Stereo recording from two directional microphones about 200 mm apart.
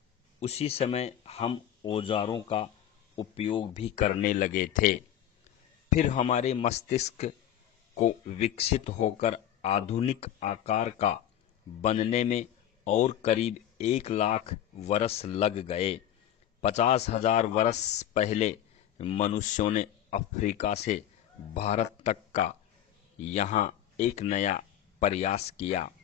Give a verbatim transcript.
उसी समय हम औजारों का उपयोग भी करने लगे थे। फिर हमारे मस्तिष्क को विकसित होकर आधुनिक आकार का बनने में और करीब एक लाख वर्ष लग गए। पचास हजार वर्ष पहले मनुष्यों ने अफ्रीका से भारत तक का यहाँ एक नया प्रयास किया।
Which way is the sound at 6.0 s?
35° left (ahead or behind).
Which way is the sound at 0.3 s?
30° left (ahead or behind).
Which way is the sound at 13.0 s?
35° left (ahead or behind).